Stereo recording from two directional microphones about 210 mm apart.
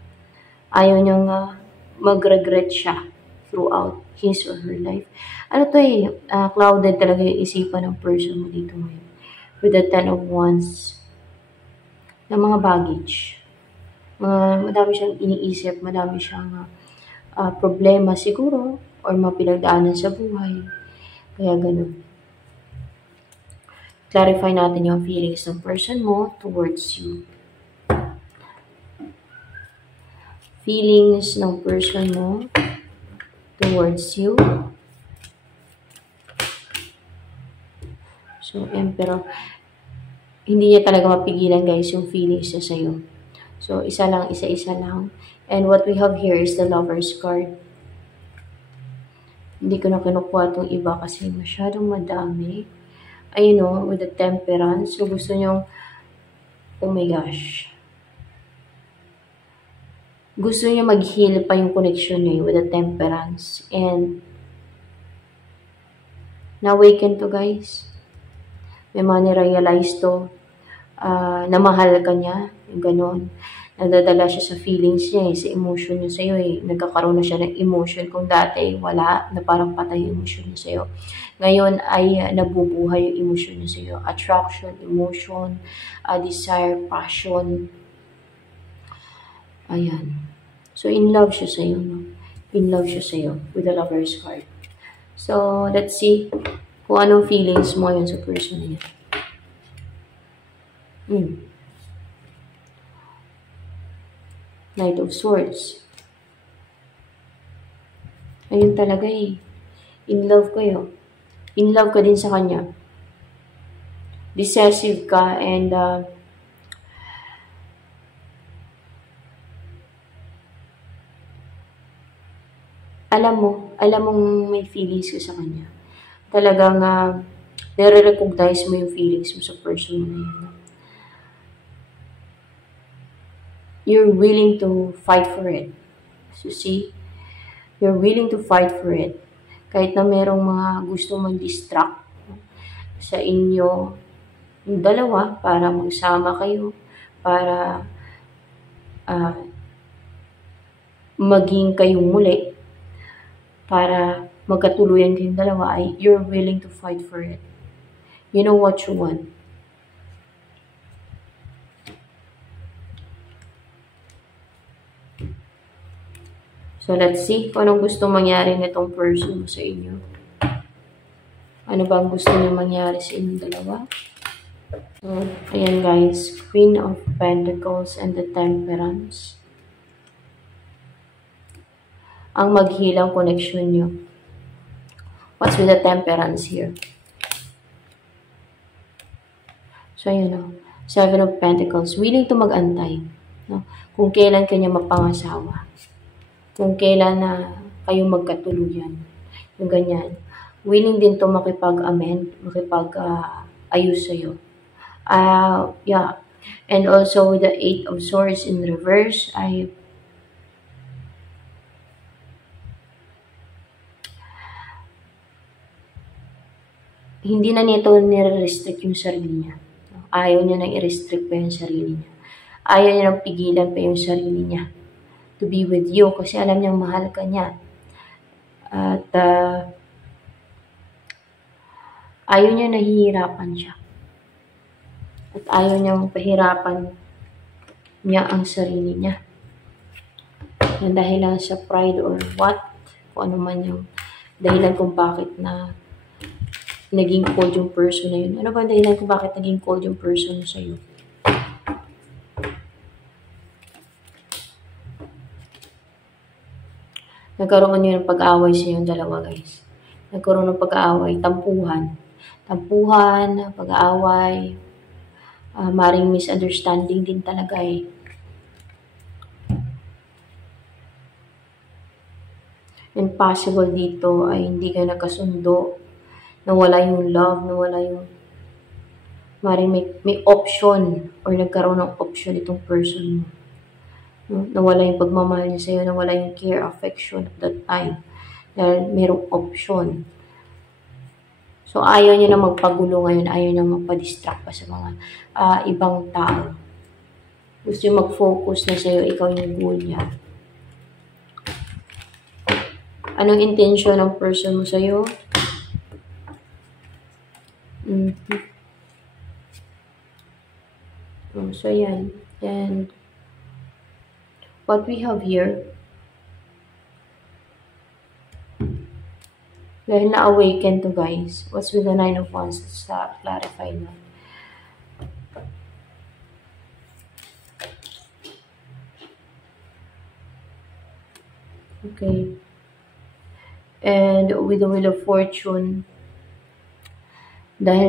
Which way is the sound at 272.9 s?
10° left (ahead or behind).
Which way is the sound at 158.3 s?
15° left (ahead or behind).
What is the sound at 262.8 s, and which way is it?
Speech, 25° left (ahead or behind).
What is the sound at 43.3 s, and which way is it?
Speech, 15° left (ahead or behind).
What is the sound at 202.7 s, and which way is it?
A woman's voice, 10° left (ahead or behind).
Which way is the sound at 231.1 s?
5° left (ahead or behind).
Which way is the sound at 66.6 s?
15° left (ahead or behind).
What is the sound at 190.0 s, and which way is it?
A woman's voice, 10° left (ahead or behind).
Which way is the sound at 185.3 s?
15° left (ahead or behind).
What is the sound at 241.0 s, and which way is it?
Speech, 25° left (ahead or behind).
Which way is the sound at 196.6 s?
Centre (ahead or behind).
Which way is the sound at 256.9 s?
5° left (ahead or behind).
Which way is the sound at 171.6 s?
15° left (ahead or behind).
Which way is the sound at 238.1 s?
5° left (ahead or behind).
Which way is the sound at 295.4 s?
20° left (ahead or behind).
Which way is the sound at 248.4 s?
25° left (ahead or behind).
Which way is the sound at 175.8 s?
15° left (ahead or behind).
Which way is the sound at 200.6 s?
10° left (ahead or behind).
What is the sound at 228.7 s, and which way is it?
A woman's voice, 10° left (ahead or behind).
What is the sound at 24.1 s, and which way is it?
A woman's voice, 5° right (ahead or behind).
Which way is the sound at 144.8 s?
5° left (ahead or behind).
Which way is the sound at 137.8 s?
15° left (ahead or behind).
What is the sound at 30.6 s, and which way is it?
Speech, 15° left (ahead or behind).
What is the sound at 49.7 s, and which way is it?
Speech, 15° left (ahead or behind).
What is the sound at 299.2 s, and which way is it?
Speech, 20° left (ahead or behind).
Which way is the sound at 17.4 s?
15° left (ahead or behind).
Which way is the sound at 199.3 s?
10° left (ahead or behind).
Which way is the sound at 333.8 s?
Centre (ahead or behind).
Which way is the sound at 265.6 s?
20° left (ahead or behind).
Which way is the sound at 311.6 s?
15° left (ahead or behind).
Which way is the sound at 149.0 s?
5° left (ahead or behind).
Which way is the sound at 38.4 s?
20° left (ahead or behind).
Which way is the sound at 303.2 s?
20° left (ahead or behind).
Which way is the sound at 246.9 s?
20° left (ahead or behind).